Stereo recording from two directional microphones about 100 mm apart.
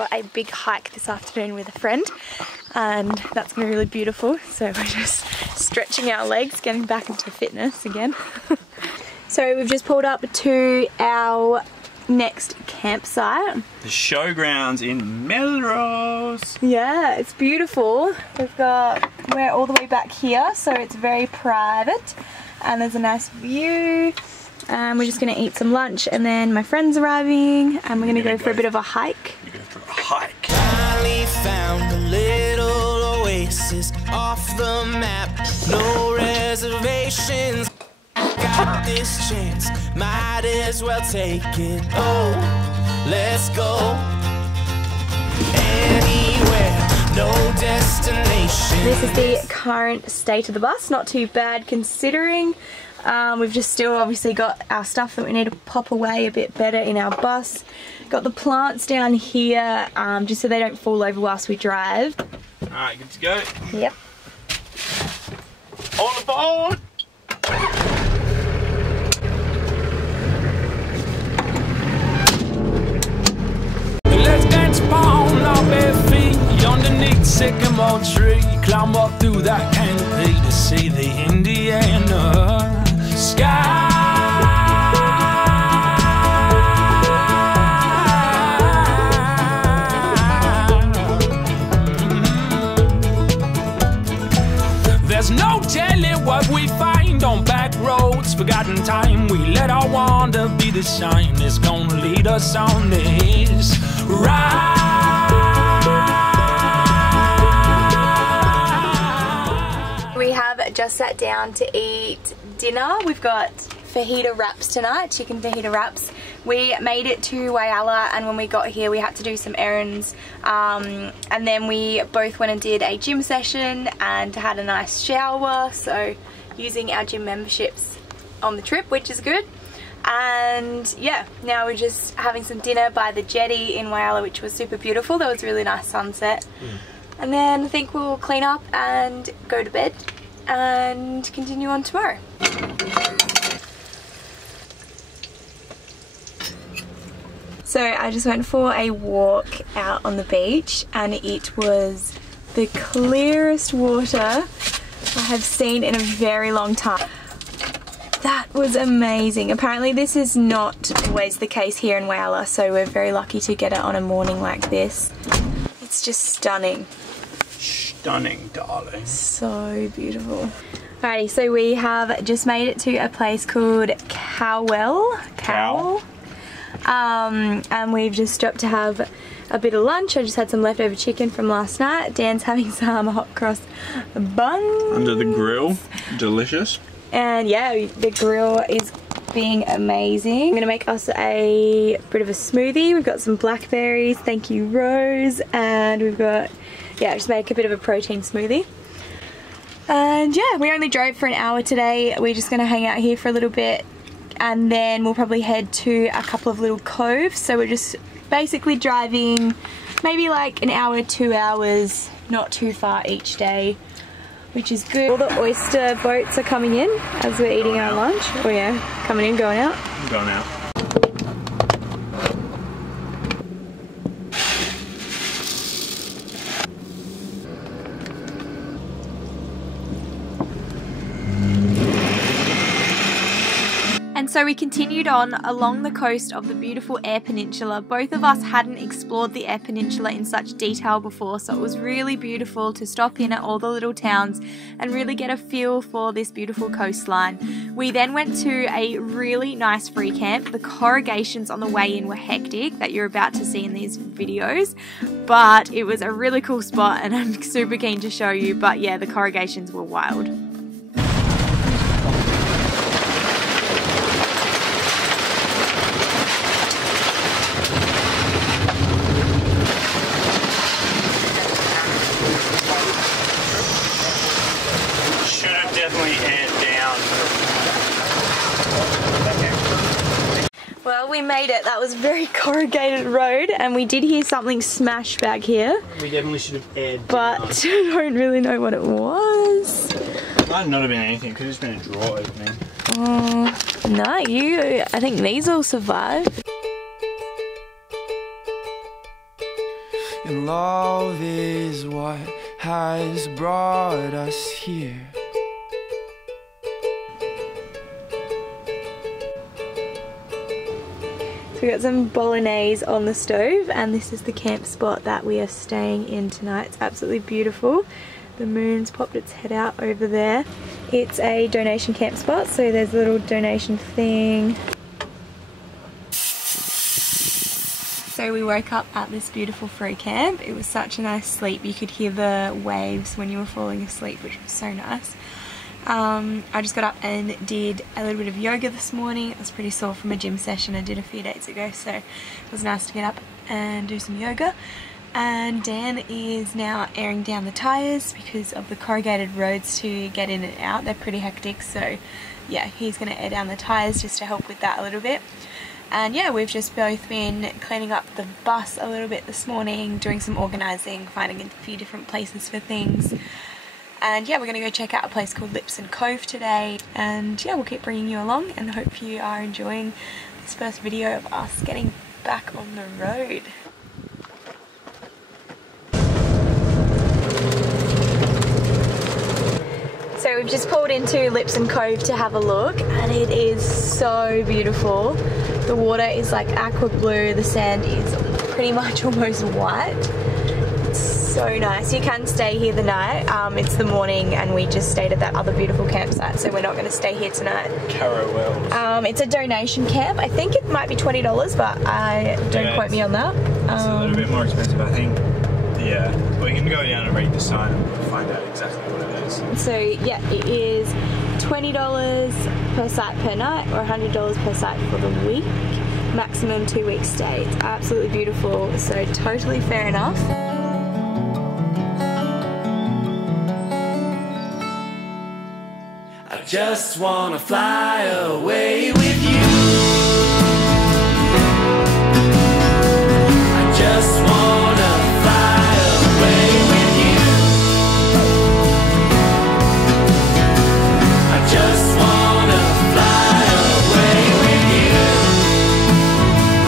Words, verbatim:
A big hike this afternoon with a friend, and that's going to be really beautiful, so we're just stretching our legs, getting back into fitness again. So we've just pulled up to our next campsite. The showgrounds in Melrose. Yeah, it's beautiful. We've got, we're all the way back here, so it's very private and there's a nice view. Um, we're just going to eat some lunch and then my friend's arriving and we're going to go, go for a bit of a hike. We're going for a hike. Finally found a little oasis off the map. No reservations. Got this chance, might as well take it. Oh, let's go. Anywhere, no destination. This is the current state of the bus. Not too bad considering. Um, we've just still obviously got our stuff that we need to pop away a bit better in our bus. Got the plants down here um, just so they don't fall over whilst we drive. Alright, good to go. Yep. On aboard! Let's dance upon our bare feet underneath sycamore tree. Climb up through that canopy to see the Indiana sky. There's no telling what we find on back roads, forgotten time. We let our wander be the sign that's gonna lead us on this ride. We have just sat down to eat dinner. We've got fajita wraps tonight, chicken fajita wraps. We made it to Whyalla and when we got here we had to do some errands um, and then we both went and did a gym session and had a nice shower, so using our gym memberships on the trip, which is good. And yeah, now we're just having some dinner by the jetty in Whyalla, which was super beautiful. There was a really nice sunset. Mm. And then I think we'll clean up and go to bed and continue on tomorrow. So I just went for a walk out on the beach and it was the clearest water I have seen in a very long time. That was amazing. Apparently this is not always the case here in Whyalla, so we're very lucky to get it on a morning like this. It's just stunning. Stunning, darling. So beautiful. Alrighty, so we have just made it to a place called Cowell. Cowell. Um, and we've just stopped to have a bit of lunch. I just had some leftover chicken from last night. Dan's having some hot cross buns. Under the grill. Delicious. And yeah, the grill is being amazing. I'm going to make us a bit of a smoothie. We've got some blackberries, thank you Rose, and we've got, yeah, just make a bit of a protein smoothie. And yeah, we only drove for an hour today. We're just going to hang out here for a little bit and then we'll probably head to a couple of little coves. So we're just basically driving maybe like an hour, two hours, not too far each day, which is good. All the oyster boats are coming in as we're eating our lunch. Oh yeah, coming in, going out. Going out. And so we continued on along the coast of the beautiful Eyre Peninsula. Both of us hadn't explored the Eyre Peninsula in such detail before, so it was really beautiful to stop in at all the little towns and really get a feel for this beautiful coastline. We then went to a really nice free camp. The corrugations on the way in were hectic, that you're about to see in these videos, but it was a really cool spot and I'm super keen to show you. But yeah, the corrugations were wild. Well, we made it. That was a very corrugated road, and we did hear something smash back here. We definitely should have aired But down. I don't really know what it was. Might not have been anything. It could have just been a drawer opening. Oh, no, you. I think these all survived. And love is what has brought us here. So we got some bolognese on the stove, and this is the camp spot that we are staying in tonight. It's absolutely beautiful. The moon's popped its head out over there. It's a donation camp spot, so there's a little donation thing. So we woke up at this beautiful free camp. It was such a nice sleep. You could hear the waves when you were falling asleep, which was so nice. Um, I just got up and did a little bit of yoga this morning. I was pretty sore from a gym session I did a few days ago, so it was nice to get up and do some yoga. And Dan is now airing down the tyres because of the corrugated roads to get in and out. They're pretty hectic, so yeah, he's going to air down the tyres just to help with that a little bit. And yeah, we've just both been cleaning up the bus a little bit this morning, doing some organising, finding a few different places for things. And yeah, we're going to go check out a place called Lipson Cove today. And yeah, we'll keep bringing you along, and hope you are enjoying this first video of us getting back on the road. So we've just pulled into Lipson Cove to have a look, and it is so beautiful. The water is like aqua blue, the sand is pretty much almost white. So nice. You can stay here the night. Um, it's the morning and we just stayed at that other beautiful campsite, so we're not going to stay here tonight. Carrow Wells. Um, it's a donation camp. I think it might be twenty dollars, but I don't yeah, quote me on that. Um, it's a little bit more expensive, I think. Yeah, we can go down and read the sign and find out exactly what it is. So yeah, it is twenty dollars per site per night, or one hundred dollars per site for the week. Maximum two week stay. It's absolutely beautiful, so totally fair enough. I just wanna fly away with you. I just wanna fly away with you. I just wanna fly away with you.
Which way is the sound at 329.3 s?
5° left (ahead or behind).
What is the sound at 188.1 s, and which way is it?
Speech, centre (ahead or behind).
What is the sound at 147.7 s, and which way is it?
Speech, 5° left (ahead or behind).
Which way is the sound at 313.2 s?
5° left (ahead or behind).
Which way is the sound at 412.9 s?
15° left (ahead or behind).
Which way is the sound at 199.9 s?
Centre (ahead or behind).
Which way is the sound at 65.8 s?
10° left (ahead or behind).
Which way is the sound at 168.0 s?
25° right (ahead or behind).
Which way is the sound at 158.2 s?
Centre (ahead or behind).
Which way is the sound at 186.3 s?
15° right (ahead or behind).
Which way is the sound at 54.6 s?
10° left (ahead or behind).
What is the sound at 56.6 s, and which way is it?
Speech, 30° left (ahead or behind).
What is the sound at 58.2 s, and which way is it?
Speech, 15° left (ahead or behind).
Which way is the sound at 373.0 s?
5° left (ahead or behind).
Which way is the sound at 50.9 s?
25° left (ahead or behind).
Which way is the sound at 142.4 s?
5° right (ahead or behind).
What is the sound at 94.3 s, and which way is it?
Music, centre (ahead or behind).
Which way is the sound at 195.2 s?
5° right (ahead or behind).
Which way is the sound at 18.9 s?
5° left (ahead or behind).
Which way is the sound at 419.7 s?
10° left (ahead or behind).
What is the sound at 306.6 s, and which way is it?
Music, centre (ahead or behind).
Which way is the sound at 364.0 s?
Centre (ahead or behind).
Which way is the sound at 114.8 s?
30° left (ahead or behind).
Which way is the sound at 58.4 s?
5° left (ahead or behind).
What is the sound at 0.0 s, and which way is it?
Speech, 10° left (ahead or behind).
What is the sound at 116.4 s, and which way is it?
Speech, 15° left (ahead or behind).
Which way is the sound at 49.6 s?
15° left (ahead or behind).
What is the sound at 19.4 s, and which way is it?
Speech, 10° right (ahead or behind).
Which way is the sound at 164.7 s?
Centre (ahead or behind).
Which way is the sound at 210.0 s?
25° right (ahead or behind).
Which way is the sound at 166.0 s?
Centre (ahead or behind).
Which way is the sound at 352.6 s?
5° left (ahead or behind).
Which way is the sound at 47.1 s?
Centre (ahead or behind).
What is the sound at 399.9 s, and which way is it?
A woman's voice, 5° right (ahead or behind).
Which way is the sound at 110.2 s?
15° left (ahead or behind).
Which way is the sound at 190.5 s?
5° right (ahead or behind).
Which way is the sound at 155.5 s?
Centre (ahead or behind).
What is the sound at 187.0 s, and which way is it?
A woman's voice, centre (ahead or behind).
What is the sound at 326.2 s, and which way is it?
Spray, centre (ahead or behind).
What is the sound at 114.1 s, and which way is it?
A woman's voice, 50° left (ahead or behind).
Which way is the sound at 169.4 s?
10° right (ahead or behind).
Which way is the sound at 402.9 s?
25° right (ahead or behind).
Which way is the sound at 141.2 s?
10° left (ahead or behind).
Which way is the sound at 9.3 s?
Centre (ahead or behind).